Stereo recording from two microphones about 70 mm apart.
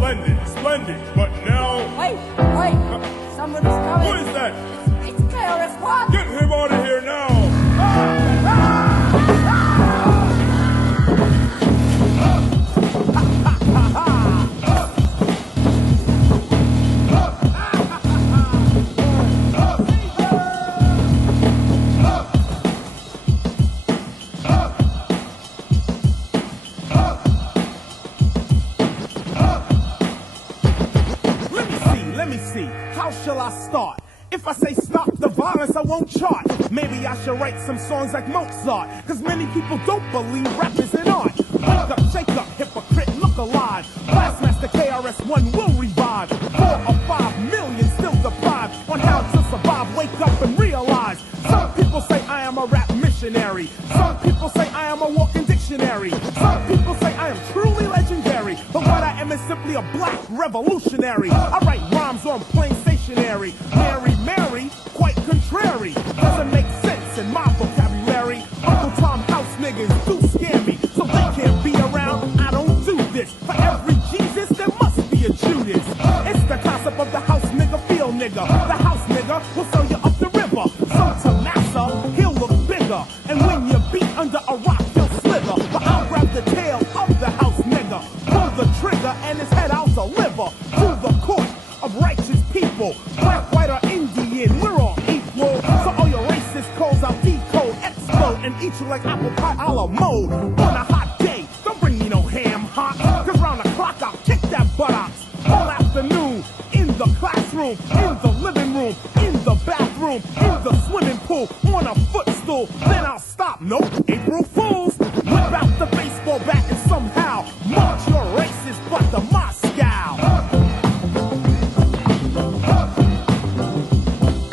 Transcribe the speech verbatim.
Splendid, splendid, but now... Wait, wait, uh, someone is coming. Who is that? It's, it's K R S-One. Get him out of here now. Ah, ah. Shall I start? If I say stop the violence, I won't chart. Maybe I should write some songs like Mozart, cause many people don't believe rap is an art. Wake up, shake up, hypocrite, look alive. Blastmaster K R S-One will revive. Four or five million still deprived on how to survive. Wake up and realize. Some people say I am a rap missionary. Some people say I am a walking dictionary. Some people say I am truly legendary. But what I am is simply a black revolutionary. I write rhymes on plain stationary. Mary, Mary, quite contrary. Doesn't make sense in my vocabulary. Uncle Tom House niggas do scare me, so they can't be around. I don't do this. For every Jesus, there must be a Judas. It's the concept of the house nigga, feel nigga. The house nigga will sell you up the river. So to Massa, he'll look bigger. And when you beat under a rock, he'll slither. But I'll grab the tail of the house nigga, pull the trigger, and his head out deliver to the court of righteous people. Black, white, or Indian, we're all equal. So all your racist codes, I'll decode, explode, and eat you like apple pie a la mode. On a hot day, don't bring me no ham hock, cause round the clock I'll kick that buttocks. All afternoon, in the classroom, in the living room, in the bathroom, in the swimming pool, on a footstool. Then I'll stop, nope, April Fools. Whip out the baseball bat and somehow march your racist butt to Moscow.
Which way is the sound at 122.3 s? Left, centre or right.
Left.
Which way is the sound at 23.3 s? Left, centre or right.
Left.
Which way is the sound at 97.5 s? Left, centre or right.
Left.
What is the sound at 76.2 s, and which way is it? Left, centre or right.
Music, left.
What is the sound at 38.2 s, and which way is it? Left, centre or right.
Music, left.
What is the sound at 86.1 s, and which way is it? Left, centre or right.
Music, left.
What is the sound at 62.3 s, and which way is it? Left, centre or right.
Music, left.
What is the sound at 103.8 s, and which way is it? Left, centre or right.
Music, left.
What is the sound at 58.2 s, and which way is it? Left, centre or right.
Music, left.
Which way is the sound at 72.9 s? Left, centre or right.
Left.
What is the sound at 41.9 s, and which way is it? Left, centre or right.
Music, left.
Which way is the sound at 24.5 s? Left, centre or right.
Left.